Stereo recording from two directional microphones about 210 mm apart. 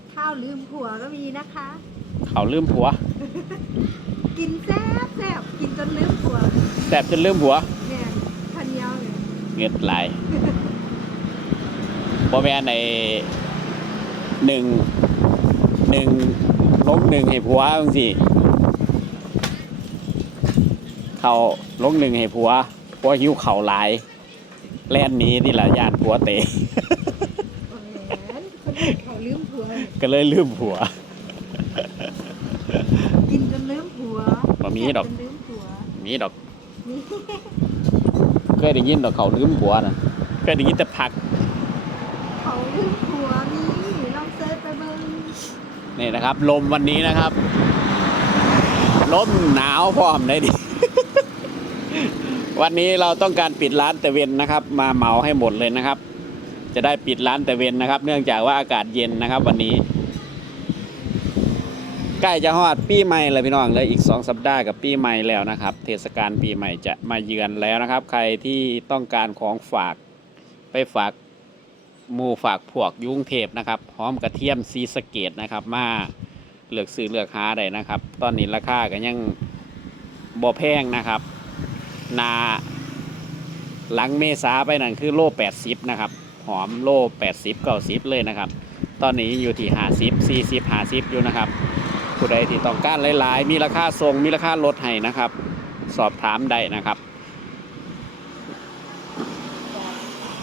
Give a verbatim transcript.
ข้าวลืมผัวก็มีนะคะข้าวลืมผัวกินแซ่บแซ่บกินจนลืมผัวแซ่บจนลืมผัวเนี่ยพันยาวเลยเงียบไหลพ่อแม่ในหนึ่งหนึ่งลงหนึ่งให้ผัวจังสิเขาลงหนึ่งให้ผัวผัวหิวเข่าหลายแล่นนี้นี่แหละย่านผัวเตะเขาลืมผัวก็เลยลืมผัวกินจนลืมผัวบ่มีดอกมีดอกเคยได้ยินดอกเขาลืมผัวนะเคยได้ยินแต่ผักเขาลืมผัวนี่ลองเซิร์ชไปเบิ่งนี่นะครับลมวันนี้นะครับลมหนาวพร้อมได้ดิวันนี้เราต้องการปิดร้านแต่เย็นนะครับมาเหมาให้หมดเลยนะครับจะได้ปิดร้านแต่เย็นนะครับเนื่องจากว่าอากาศเย็นนะครับวันนี้ใกล้จะฮอดปีใหม่แล้วพี่น้องเลยอีกสองสัปดาห์กับปีใหม่แล้วนะครับเทศกาลปีใหม่จะมาเยือนแล้วนะครับใครที่ต้องการของฝากไปฝากหมู่ฝากพวกยุงเทพนะครับหอมกระเทียมซีสะเกตนะครับมาเลือกซื้อเลือกหาได้นะครับตอนนี้ราคาก็ยังบ่แพงนะครับนาหลังเมษาไปนั่นคือโลแปดสิบนะครับหอมโลแปดสิบเก้าสิบเลยนะครับตอนนี้อยู่ที่ห้าสิบสี่สิบห้าสิบอยู่นะครับผู้ใดที่ต้องการหลายๆมีราคาส่งมีราคาลดให้นะครับสอบถามได้นะครับ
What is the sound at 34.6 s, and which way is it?
Speech, centre (ahead or behind).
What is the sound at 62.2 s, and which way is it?
Speech, 10° right (ahead or behind).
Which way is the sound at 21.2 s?
15° right (ahead or behind).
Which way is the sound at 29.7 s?
10° right (ahead or behind).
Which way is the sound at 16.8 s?
15° right (ahead or behind).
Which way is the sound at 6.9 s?
5° right (ahead or behind).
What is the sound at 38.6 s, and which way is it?
Speech, 20° left (ahead or behind).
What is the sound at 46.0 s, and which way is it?
A man's voice, centre (ahead or behind).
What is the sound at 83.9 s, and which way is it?
Speech, 10° right (ahead or behind).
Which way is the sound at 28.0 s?
20° right (ahead or behind).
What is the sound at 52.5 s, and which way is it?
A man's voice, 5° right (ahead or behind).